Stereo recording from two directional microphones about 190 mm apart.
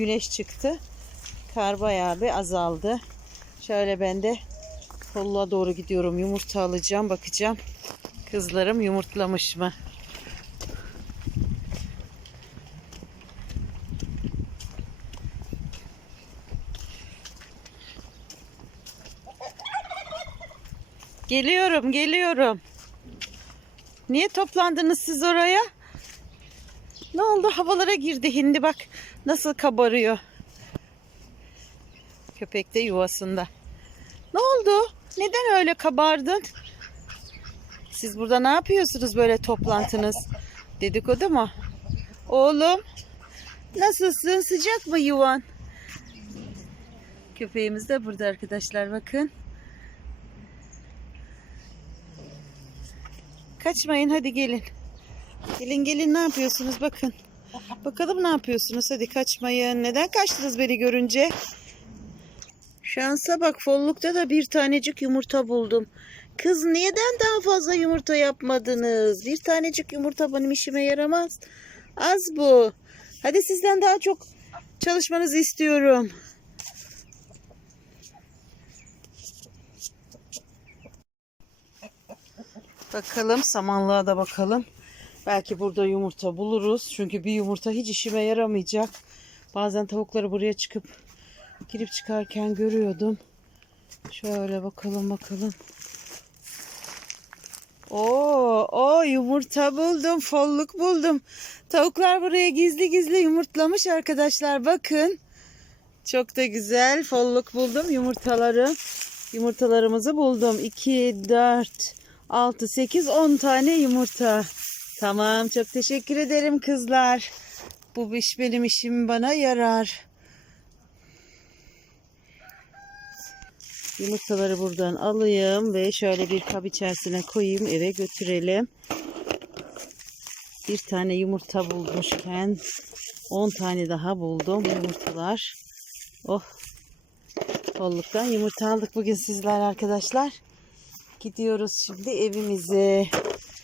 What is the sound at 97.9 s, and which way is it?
Speech, 5° left (ahead or behind).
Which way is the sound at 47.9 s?
5° left (ahead or behind).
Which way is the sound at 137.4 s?
30° right (ahead or behind).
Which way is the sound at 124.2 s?
5° right (ahead or behind).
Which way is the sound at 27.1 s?
5° left (ahead or behind).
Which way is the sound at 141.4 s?
10° left (ahead or behind).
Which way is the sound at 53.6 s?
5° left (ahead or behind).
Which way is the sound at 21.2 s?
5° left (ahead or behind).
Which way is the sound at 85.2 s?
Centre (ahead or behind).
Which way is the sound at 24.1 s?
5° left (ahead or behind).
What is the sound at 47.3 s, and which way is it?
Speech, 5° left (ahead or behind).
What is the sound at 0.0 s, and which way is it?
Speech, 5° left (ahead or behind).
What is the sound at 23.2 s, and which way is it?
Biting, 5° left (ahead or behind).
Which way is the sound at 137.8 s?
10° right (ahead or behind).